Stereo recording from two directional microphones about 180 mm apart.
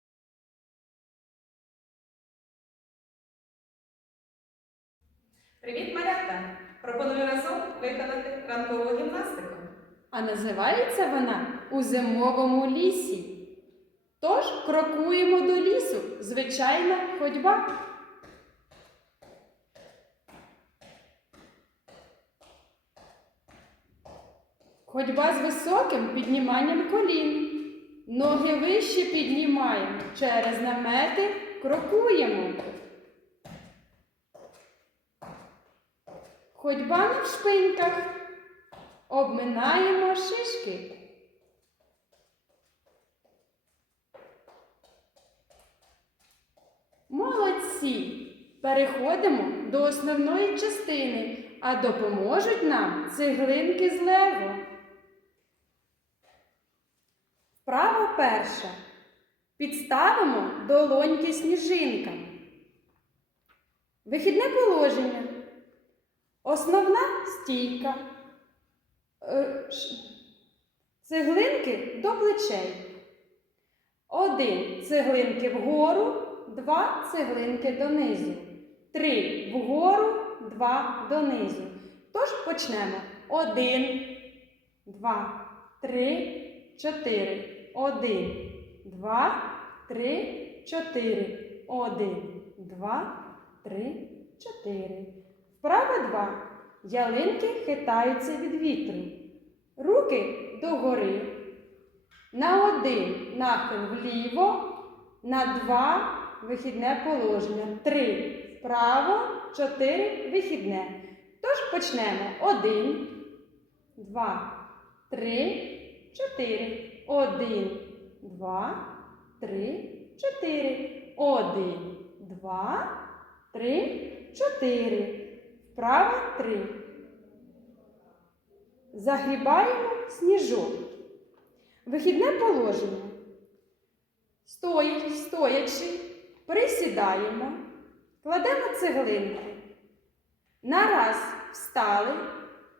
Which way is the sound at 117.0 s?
15° right (ahead or behind).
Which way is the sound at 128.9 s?
15° right (ahead or behind).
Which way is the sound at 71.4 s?
15° right (ahead or behind).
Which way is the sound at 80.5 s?
20° right (ahead or behind).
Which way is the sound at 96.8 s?
20° right (ahead or behind).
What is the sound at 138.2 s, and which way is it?
A woman's voice, 15° right (ahead or behind).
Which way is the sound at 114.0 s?
15° right (ahead or behind).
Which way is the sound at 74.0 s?
20° right (ahead or behind).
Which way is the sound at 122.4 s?
15° right (ahead or behind).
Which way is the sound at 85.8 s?
15° right (ahead or behind).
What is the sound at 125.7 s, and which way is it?
A woman's voice, 15° right (ahead or behind).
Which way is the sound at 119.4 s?
20° right (ahead or behind).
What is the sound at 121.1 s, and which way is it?
Speech, 15° right (ahead or behind).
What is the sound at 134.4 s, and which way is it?
A woman's voice, 20° right (ahead or behind).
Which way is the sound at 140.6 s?
15° right (ahead or behind).